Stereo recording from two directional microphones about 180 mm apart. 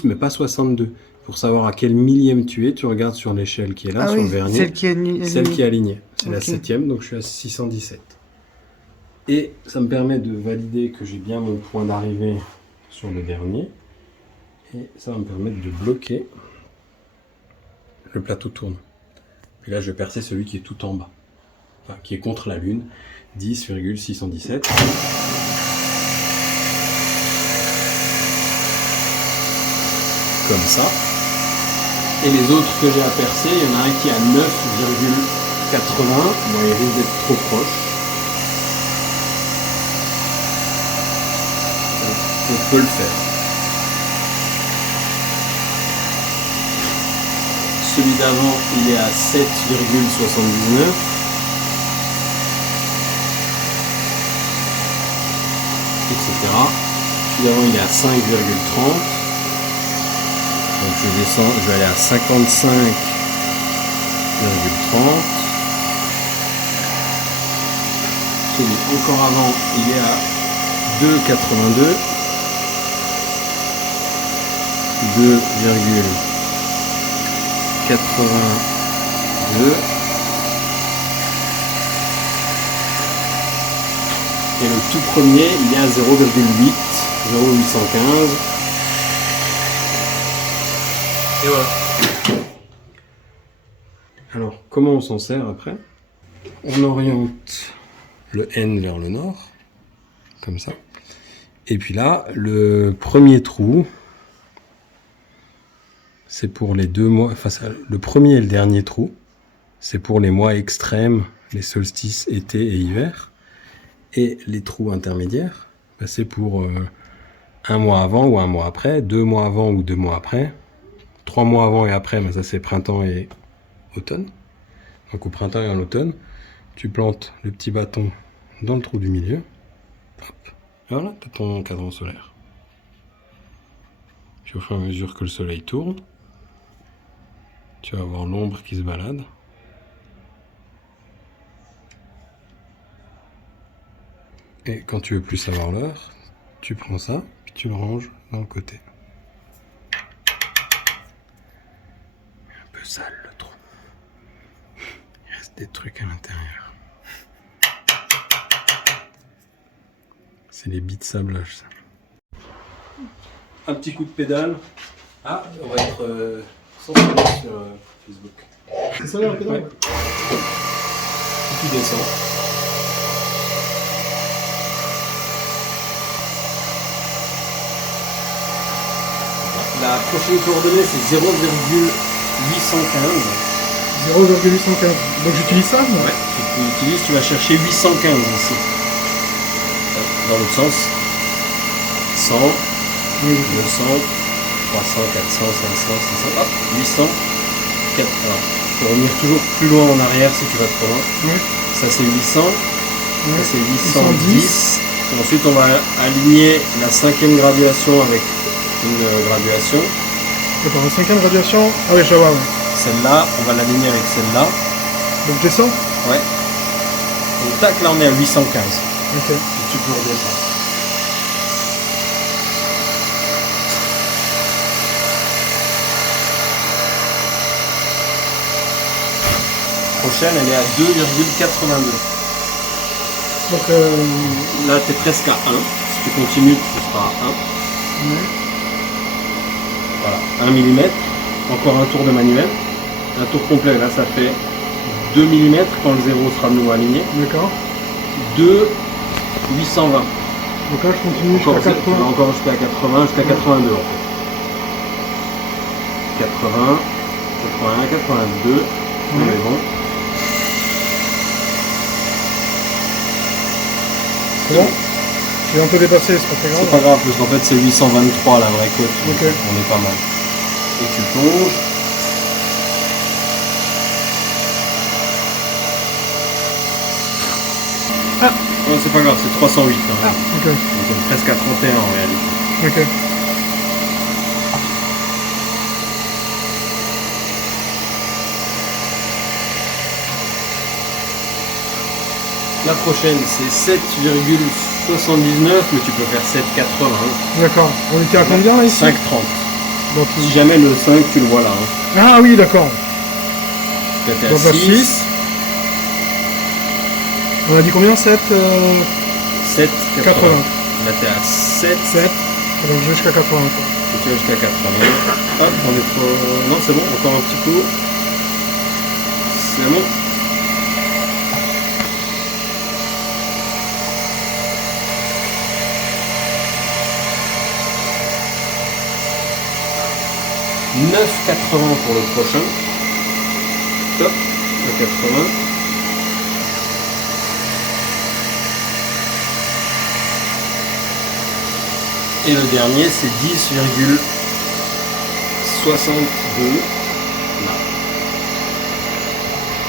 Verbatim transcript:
mais pas soixante-deux. Pour savoir à quel millième tu es, tu regardes sur l'échelle qui est là, ah sur oui, le vernis. Celle qui est alignée. Celle qui est alignée. C'est okay. La septième, donc je suis à six cent dix-sept. Et ça me permet de valider que j'ai bien mon point d'arrivée sur le vernis. Et ça va me permettre de bloquer. Le plateau tourne. Puis là, je vais percer celui qui est tout en bas. Enfin, qui est contre la Lune. dix virgule six cent dix-sept. Comme ça. Et les autres que j'ai à percer, il y en a un qui est à neuf virgule quatre-vingts. Bon, il risque d'être trop proche. On peut le faire. Celui d'avant, il est à sept virgule soixante-dix-neuf. et cetera. Celui d'avant, il est à cinq virgule trente. Donc je descends, je vais aller à cinquante-cinq virgule trente. Celui encore avant, il est à deux virgule quatre-vingt-deux. deux virgule quatre-vingt-deux. Et le tout premier, il est à zéro virgule huit, zéro virgule huit cent quinze. Et voilà. Alors, comment on s'en sert après? On oriente le N vers le nord, comme ça. Et puis là, le premier trou, c'est pour les deux mois, enfin, le premier et le dernier trou, c'est pour les mois extrêmes, les solstices été et hiver. Et les trous intermédiaires, ben c'est pour euh, un mois avant ou un mois après, deux mois avant ou deux mois après, trois mois avant et après, ben ça c'est printemps et automne. Donc au printemps et en automne, tu plantes le petit bâton dans le trou du milieu. Hop, voilà, tu as ton cadran solaire. Puis au fur et à mesure que le soleil tourne, tu vas avoir l'ombre qui se balade. Et quand tu veux plus savoir l'heure, tu prends ça, puis tu le ranges dans le côté. Un peu sale le trou. Il reste des trucs à l'intérieur. C'est les billes de sablage, ça. Un petit coup de pédale. Ah, on va être euh, sans sur euh, Facebook. C'est ça la pédale? Ouais. Et tu descends. La prochaine coordonnée c'est zéro virgule huit cent quinze. zéro virgule huit cent quinze. Donc j'utilise ça? Ouais, tu utilises, tu vas chercher huit cent quinze ici. Dans l'autre sens. cent, oui. deux cents, trois cents, quatre cents, cinq cents, six cents, hop, huit cents, quatre cents. Pour revenir toujours plus loin en arrière si tu vas trop loin. Oui. Ça c'est huit cents, oui. Ça c'est huit cent dix. Et ensuite on va aligner la cinquième graduation avec une graduation. D'accord, la cinquième graduation. Ah oui, je vois. Ouais. Celle-là, on va l'aligner avec celle-là. Donc je descends? Ouais. Et tac, là on est à huit cent quinze. Ok. Et tu peux redescendre. Prochaine, elle est à deux virgule quatre-vingt-deux. Donc euh... là, tu es presque à un. Si tu continues, tu seras à un. Ouais. Voilà, un millimètre. Encore un tour de manivelle. Un tour complet, là, ça fait deux millimètres quand le zéro sera de nouveau aligné. D'accord. deux, huit cent vingt. Donc là, je continue jusqu'à quatre-vingts. Encore jusqu'à quatre-vingts, jusqu'à quatre-vingt-deux en fait. quatre-vingts, quatre-vingt-un, quatre-vingt-deux. Ouais. On est bon. Bon, j'ai un peu dépassé, c'est pas très grave. C'est pas grave, parce qu'en fait c'est huit cent vingt-trois la vraie côte, okay. On est pas mal. Et tu plonges. Ah non, c'est pas grave, c'est trois cent huit. Hein. Ah, ok. Donc on est presque à trente et un en réalité. Ok. La prochaine c'est sept virgule soixante-dix-neuf, mais tu peux faire sept virgule quatre-vingts. D'accord. On était à combien ici? cinq virgule trente. Donc, si jamais le cinq, tu le vois là. Hein. Ah oui, d'accord. Donc à six. On a dit combien? sept euh... sept virgule quatre-vingts. Là t'es à sept. sept. Donc je vais jusqu'à quatre-vingts. Et tu vas jusqu'à quatre-vingts. Hop, on est trop... Non, c'est bon, encore un petit coup. C'est bon. neuf virgule quatre-vingts pour le prochain. Top, le quatre-vingts. Et le dernier c'est dix virgule soixante-deux.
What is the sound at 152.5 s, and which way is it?
Whispering, 90° left.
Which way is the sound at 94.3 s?
45° left (ahead or behind).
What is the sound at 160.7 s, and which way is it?
Speech, 90° left.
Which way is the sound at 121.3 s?
90° left.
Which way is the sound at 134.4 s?
40° left (ahead or behind).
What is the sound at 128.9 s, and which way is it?
Speech, 70° left (ahead or behind).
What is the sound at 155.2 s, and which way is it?
Speech, 90° left.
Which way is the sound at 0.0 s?
70° left (ahead or behind).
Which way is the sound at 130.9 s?
45° left (ahead or behind).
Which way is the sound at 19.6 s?
50° left (ahead or behind).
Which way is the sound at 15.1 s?
40° left (ahead or behind).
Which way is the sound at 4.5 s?
10° left (ahead or behind).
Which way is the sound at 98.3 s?
60° left (ahead or behind).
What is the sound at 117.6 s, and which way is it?
A man's voice, 90° left.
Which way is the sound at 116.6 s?
90° left.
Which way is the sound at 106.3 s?
90° left.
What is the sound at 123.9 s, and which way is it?
Speech, 65° left (ahead or behind).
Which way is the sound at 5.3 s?
70° left (ahead or behind).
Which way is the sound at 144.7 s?
60° left (ahead or behind).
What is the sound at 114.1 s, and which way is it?
Speech, 65° left (ahead or behind).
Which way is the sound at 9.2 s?
70° left (ahead or behind).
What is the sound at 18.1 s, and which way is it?
Speech, 55° left (ahead or behind).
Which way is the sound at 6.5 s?
75° left (ahead or behind).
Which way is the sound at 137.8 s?
40° left (ahead or behind).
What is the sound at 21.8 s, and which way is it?
Speech, 35° left (ahead or behind).